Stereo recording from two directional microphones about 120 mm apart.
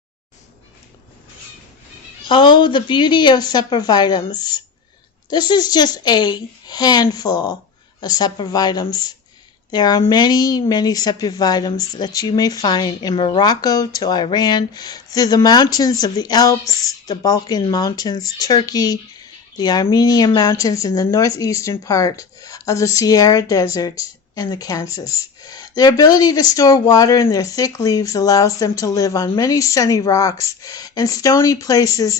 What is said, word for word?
Oh, the beauty of Seprovitums. This is just a handful of Seprovitums. There are many, many Seprovitums that you may find in Morocco to Iran, through the mountains of the Alps, the Balkan Mountains, Turkey, the Armenian Mountains, in the northeastern part of the Sahara Desert, and the Kansas. Their ability to store water in their thick leaves allows them to live on many sunny rocks and stony places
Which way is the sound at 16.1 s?
35° left (ahead or behind).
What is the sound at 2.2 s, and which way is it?
A woman's voice, 40° left (ahead or behind).